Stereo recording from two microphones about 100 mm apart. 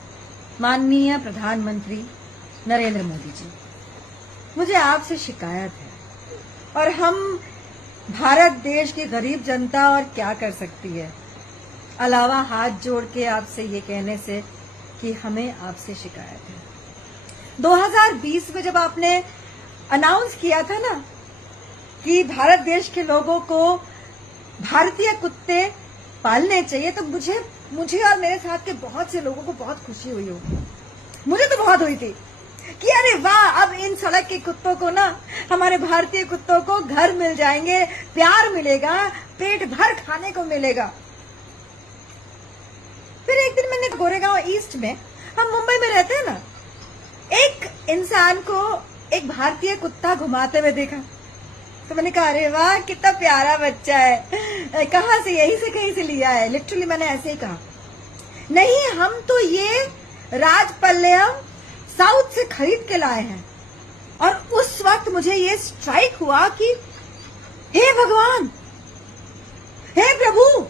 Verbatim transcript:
माननीय प्रधानमंत्री नरेंद्र मोदी जी, मुझे आपसे शिकायत है, और हम भारत देश की गरीब जनता और क्या कर सकती है अलावा हाथ जोड़ के आपसे ये कहने से कि हमें आपसे शिकायत है। दो हज़ार बीस में जब आपने अनाउंस किया था ना कि भारत देश के लोगों को भारतीय कुत्ते पालने चाहिए, तो मुझे मुझे और मेरे साथ के बहुत से लोगों को बहुत खुशी हुई होगी। मुझे तो बहुत हुई थी कि अरे वाह, अब इन सड़क के कुत्तों को ना, हमारे भारतीय कुत्तों को घर मिल जाएंगे, प्यार मिलेगा, पेट भर खाने को मिलेगा। फिर एक दिन मैंने गोरेगांव ईस्ट में, हम मुंबई में रहते हैं ना, एक इंसान को एक भारतीय कुत्ता घुमाते हुए देखा, तो मैंने कहा अरे वाह कितना प्यारा बच्चा है, कहाँ से, यहीं से कहीं से लिया है। लिटरली मैंने ऐसे ही कहा, नहीं हम तो ये राजपल्लम साउथ से खरीद के लाए हैं। और उस वक्त मुझे ये स्ट्राइक हुआ कि हे भगवान, हे प्रभु,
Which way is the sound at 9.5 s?
15° left (ahead or behind).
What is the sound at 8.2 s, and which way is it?
A woman's voice, 20° left (ahead or behind).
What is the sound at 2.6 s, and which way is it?
A woman's voice, 5° left (ahead or behind).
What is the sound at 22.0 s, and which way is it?
A woman's voice, centre (ahead or behind).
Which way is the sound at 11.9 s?
25° left (ahead or behind).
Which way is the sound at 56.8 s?
10° left (ahead or behind).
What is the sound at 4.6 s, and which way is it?
A woman's voice, 25° left (ahead or behind).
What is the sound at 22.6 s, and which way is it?
A woman's voice, 20° left (ahead or behind).